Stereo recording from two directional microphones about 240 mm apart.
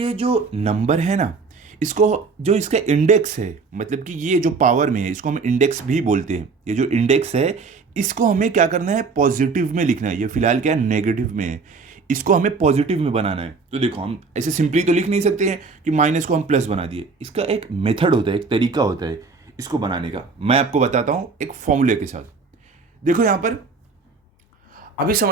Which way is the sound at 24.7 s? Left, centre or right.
Right.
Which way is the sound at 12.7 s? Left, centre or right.
Right.